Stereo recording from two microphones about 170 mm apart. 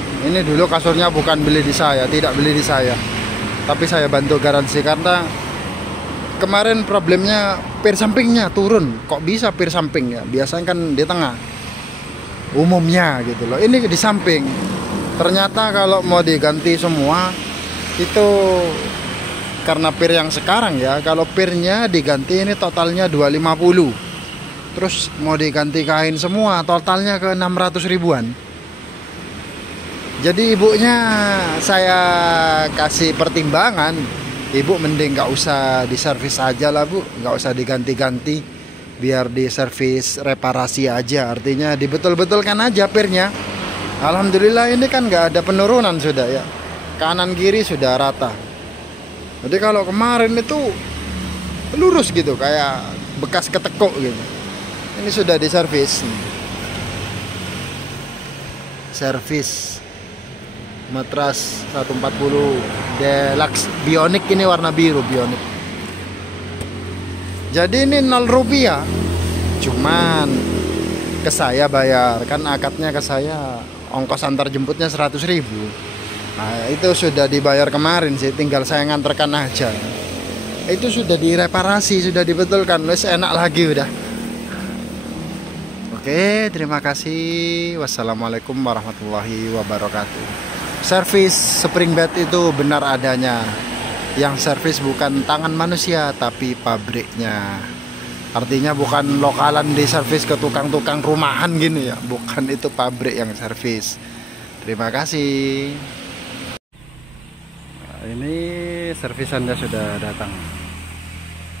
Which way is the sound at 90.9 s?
10° left (ahead or behind).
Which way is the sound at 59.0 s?
5° right (ahead or behind).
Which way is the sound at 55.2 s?
15° left (ahead or behind).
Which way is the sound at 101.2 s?
Centre (ahead or behind).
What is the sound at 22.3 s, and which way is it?
Speech, 5° left (ahead or behind).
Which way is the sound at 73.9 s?
10° left (ahead or behind).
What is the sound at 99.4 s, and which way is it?
Speech, 10° left (ahead or behind).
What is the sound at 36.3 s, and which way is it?
Speech, 15° left (ahead or behind).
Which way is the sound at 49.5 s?
5° left (ahead or behind).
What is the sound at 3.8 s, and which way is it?
Speech, 10° left (ahead or behind).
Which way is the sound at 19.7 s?
5° left (ahead or behind).